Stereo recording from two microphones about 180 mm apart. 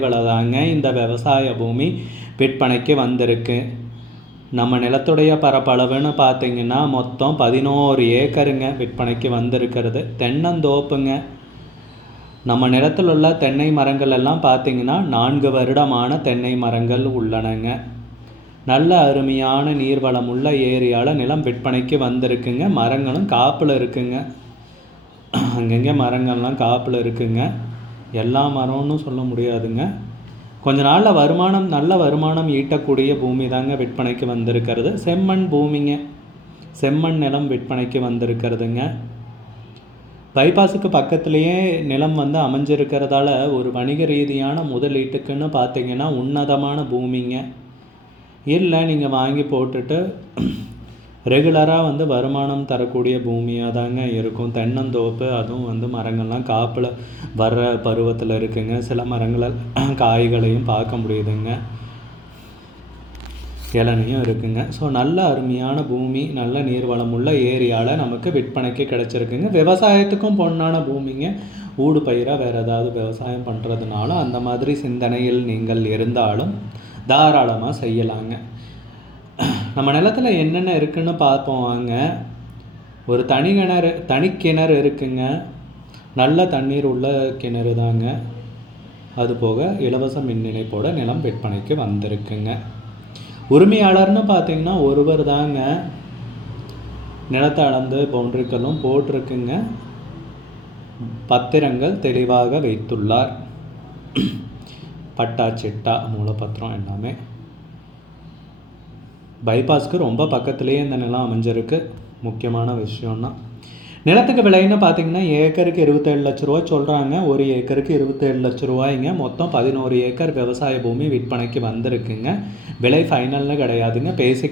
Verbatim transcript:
தாங்க இந்த விவசாய பூமி விற்பனைக்கு வந்திருக்கு. நம்ம நிலத்துடைய பரப்பளவுன்னு பார்த்தீங்கன்னா மொத்தம் பதினோரு ஏக்கருங்க விற்பனைக்கு வந்திருக்கிறது. தென்னந்தோப்புங்க. நம்ம நிலத்தில் உள்ள தென்னை மரங்கள் எல்லாம் பார்த்திங்கன்னா நான்கு வருடமான தென்னை மரங்கள் உள்ளனங்க. நல்ல அருமையான நீர்வளம் உள்ள ஏரியாவில் நிலம் விற்பனைக்கு வந்திருக்குங்க. மரங்களும் காப்பில் இருக்குங்க. அங்கங்கே மரங்கள்லாம் காப்பில் இருக்குங்க. எல்லா மரம்னு சொல்ல முடியாதுங்க. கொஞ்ச நாளில் வருமானம் நல்ல வருமானம் ஈட்டக்கூடிய பூமி தாங்க விற்பனைக்கு வந்திருக்கிறது. செம்மண் பூமிங்க. செம்மண் நிலம் விற்பனைக்கு வந்திருக்கிறதுங்க. பைபாஸுக்கு பக்கத்துலேயே நிலம் வந்து அமைஞ்சிருக்கிறதால ஒரு வணிக ரீதியான முதலீட்டுக்குன்னு பார்த்தீங்கன்னா உன்னதமான பூமிங்க. இல்லை நீங்கள் வாங்கி போட்டுட்டு ரெகுலராக வந்து வருமானம் தரக்கூடிய பூமியாக தாங்க இருக்கும். தென்னந்தோப்பு, அதுவும் வந்து மரங்கள்லாம் காப்பில் வர்ற பருவத்தில் இருக்குங்க. சில மரங்களை காய்களையும் பார்க்க முடியுதுங்க. இளநியும் இருக்குங்க. ஸோ நல்ல அருமையான பூமி, நல்ல நீர்வளம் உள்ள ஏரியாவில் நமக்கு விற்பனைக்கு கிடச்சிருக்குங்க. விவசாயத்துக்கும் பொன்னான பூமிங்க. ஊடு பயிராக வேறு ஏதாவது விவசாயம் பண்ணுறதுனாலும் அந்த மாதிரி சிந்தனையில் நீங்கள் இருந்தாலும் தாராளமாக செய்யலாங்க. நம்ம நிலத்தில் என்னென்ன இருக்குதுன்னு பார்ப்போம் வாங்க. ஒரு தனி கிணறு தனி கிணறு இருக்குங்க. நல்ல தண்ணீர் உள்ள கிணறு தாங்க. அதுபோக இலவச மின் இணைப்போட நிலம் விற்பனைக்கு வந்திருக்குங்க. உரிமையாளர்னு பார்த்திங்கன்னா ஒருவர் தாங்க. நிலத்தை அளந்து பவுண்டரிகளும் போட்டிருக்குங்க. பத்திரங்கள் தெளிவாக வைத்துள்ளார். பட்டா சிட்டா மூலப்பத்திரம் எல்லாமே. பைபாஸ்க்கு ரொம்ப பக்கத்துலேயே இந்த நிலம் அமைஞ்சிருக்கு. முக்கியமான விஷயம்னா நிலத்துக்கு விலைன்னு பார்த்திங்கன்னா ஏக்கருக்கு இருபத்தேழு லட்ச ரூபா சொல்கிறாங்க. ஒரு ஏக்கருக்கு இருபத்தேழு லட்ச ரூபாய்ங்க. மொத்தம் பதினோரு ஏக்கர் விவசாய பூமி விற்பனைக்கு வந்திருக்குங்க. விலை ஃபைனல்னு கிடையாதுங்க. பேசிக்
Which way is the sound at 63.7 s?
50° right (ahead or behind).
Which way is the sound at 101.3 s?
50° right (ahead or behind).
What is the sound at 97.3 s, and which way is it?
Speech, 50° right (ahead or behind).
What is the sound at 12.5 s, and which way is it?
A man's voice, 50° right (ahead or behind).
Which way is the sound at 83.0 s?
55° right (ahead or behind).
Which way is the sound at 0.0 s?
50° right (ahead or behind).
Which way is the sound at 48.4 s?
50° right (ahead or behind).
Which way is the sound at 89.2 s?
55° right (ahead or behind).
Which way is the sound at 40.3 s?
50° right (ahead or behind).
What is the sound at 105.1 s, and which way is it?
Speech, 50° right (ahead or behind).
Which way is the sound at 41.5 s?
50° right (ahead or behind).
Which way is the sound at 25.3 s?
50° right (ahead or behind).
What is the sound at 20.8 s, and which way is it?
A man's voice, 50° right (ahead or behind).